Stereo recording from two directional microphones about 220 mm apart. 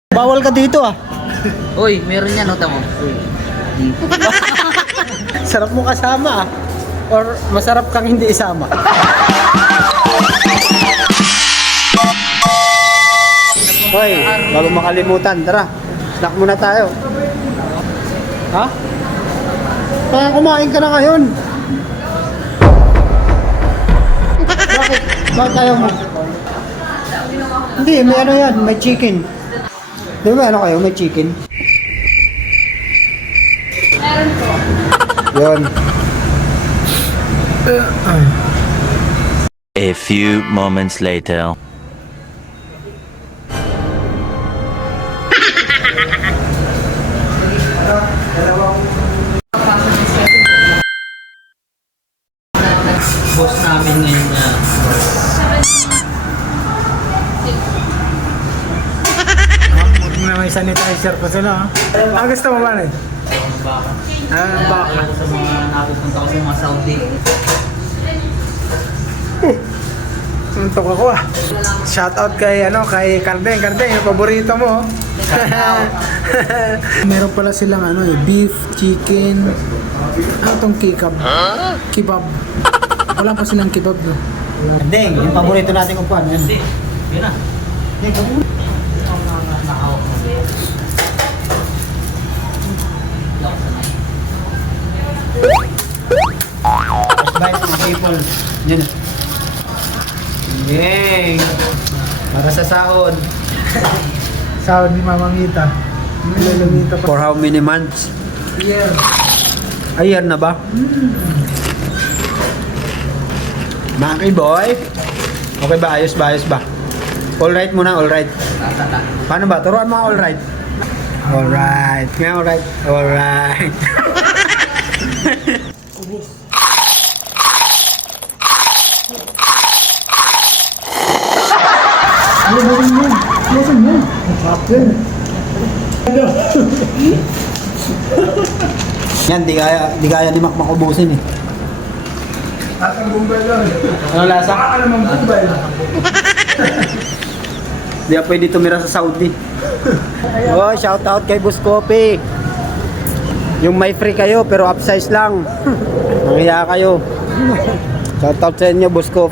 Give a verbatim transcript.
Bawal ka dito ah. Uy, meron yan, nota mo. Sarap mo kasama ah. Or masarap kang hindi isama. Hoy, bago makalimutan, tara. Snack muna tayo. Ha? Kaya kumain ka na ngayon. Bakit? Bakit ayaw mo? Hindi, may ano yan, may chicken. Di ba ano kayo, may chicken? Meron po. Yun. A few moments later. Boss namin ngayon na huwag mo na may sanitizer pa sila. Ah, gusto mo ba rin? Ah, baka sa mga napupunta ko sa mga Saudi. Untok ako ah. Shout out kay ano, kay Cardeng. Cardeng, yung paborito mo. Meron pala silang ano eh, beef, chicken. Ano tong kebab? Kebab. Wala pa silang kebab no. Cardeng, yung paborito natin kung paano yan. Yun na. Bye to people. Yun. Yay! Para sa sahod. Sahod ni Mama Mita. Mm. For how many months? Year. A year na ba? Mm. Maki boy. Okay ba? Ayos ba? Ayos ba? Alright muna, alright. Paano ba? Turuan mo alright. Alright. Nga alright. Alright. Lasan mo. Lasan mo. Kapten. Yan, di kaya, di kaya ni Makmak ubusin eh. Lasang bumbay lang. Ano lasa? Baka naman bumbay lang. Di ka pwede tumira sa Saudi. Oh, shout out kay Boss Coffee. Yung may free kayo pero upsize lang. Nangiya kayo. Shout out sa inyo, Boss Coffee.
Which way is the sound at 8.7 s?
Centre (ahead or behind).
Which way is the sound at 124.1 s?
Centre (ahead or behind).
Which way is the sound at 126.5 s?
5° left (ahead or behind).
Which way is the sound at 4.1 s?
Centre (ahead or behind).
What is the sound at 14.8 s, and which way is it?
A woman's voice, 15° left (ahead or behind).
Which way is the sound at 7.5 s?
10° left (ahead or behind).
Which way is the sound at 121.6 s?
30° right (ahead or behind).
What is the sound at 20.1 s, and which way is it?
A woman's voice, 10° left (ahead or behind).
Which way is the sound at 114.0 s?
Centre (ahead or behind).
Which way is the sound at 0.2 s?
Centre (ahead or behind).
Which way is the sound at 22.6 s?
Centre (ahead or behind).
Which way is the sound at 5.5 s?
10° left (ahead or behind).